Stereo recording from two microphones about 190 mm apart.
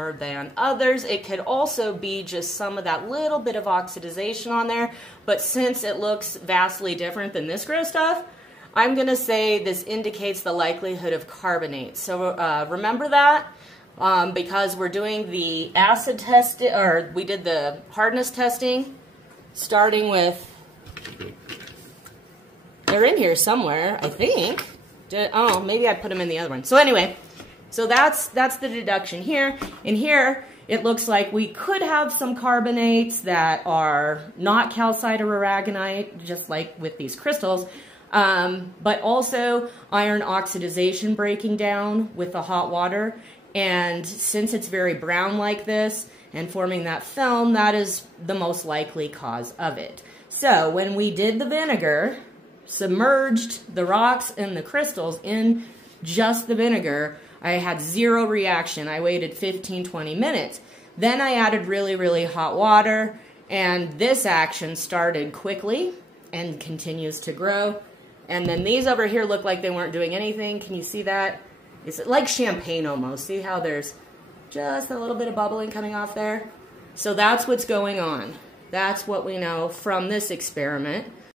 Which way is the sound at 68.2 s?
10° right (ahead or behind).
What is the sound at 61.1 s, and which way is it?
A woman's voice, 5° right (ahead or behind).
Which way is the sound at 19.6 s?
25° right (ahead or behind).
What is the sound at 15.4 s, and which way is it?
Speech, 15° right (ahead or behind).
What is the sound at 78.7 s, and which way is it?
Speech, 5° left (ahead or behind).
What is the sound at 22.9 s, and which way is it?
Speech, 30° right (ahead or behind).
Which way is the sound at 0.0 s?
5° left (ahead or behind).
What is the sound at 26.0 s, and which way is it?
A woman's voice, 5° right (ahead or behind).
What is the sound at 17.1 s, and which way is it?
A woman's voice, centre (ahead or behind).